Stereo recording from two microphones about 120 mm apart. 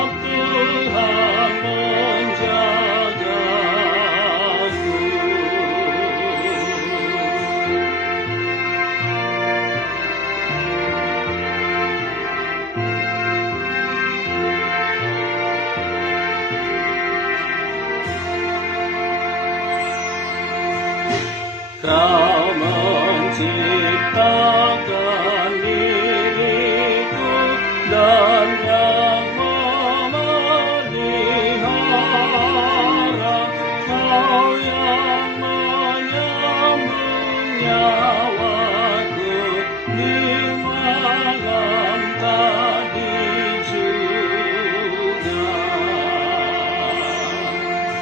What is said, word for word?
Kau menciptakan diriku dan yang memelihara, Kau yang menyambung nyawaku di malam tadi juga.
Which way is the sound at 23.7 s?
25° right (ahead or behind).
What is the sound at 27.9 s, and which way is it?
Music, 25° right (ahead or behind).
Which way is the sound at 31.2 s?
25° right (ahead or behind).